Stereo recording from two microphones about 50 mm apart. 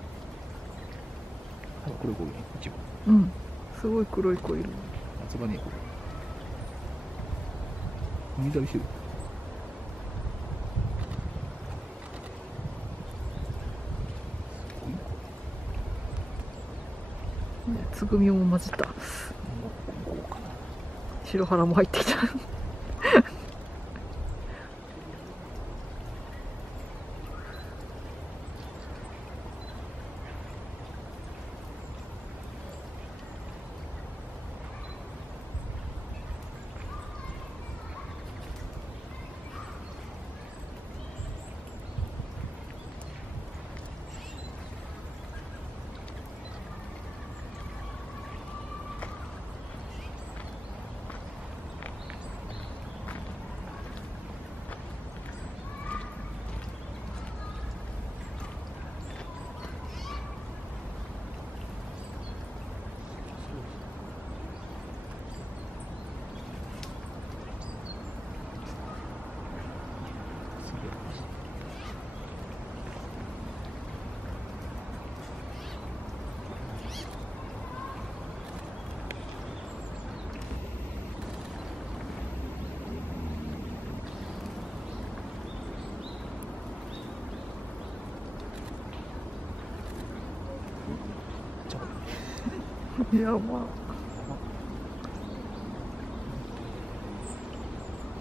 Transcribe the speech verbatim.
黒い子いる一部。うん、すごい黒い子いる。夏場にこれ水浴びしてる。つぐみも混じった。白原も入ってきた。やば。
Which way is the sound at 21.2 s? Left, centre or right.
Centre.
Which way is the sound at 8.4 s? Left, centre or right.
Right.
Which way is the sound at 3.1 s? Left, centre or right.
Centre.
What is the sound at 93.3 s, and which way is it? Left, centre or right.
Speech, centre.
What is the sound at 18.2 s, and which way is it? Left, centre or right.
Speech, centre.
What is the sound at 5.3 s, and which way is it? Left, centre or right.
Speech, right.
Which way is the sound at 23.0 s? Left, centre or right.
Centre.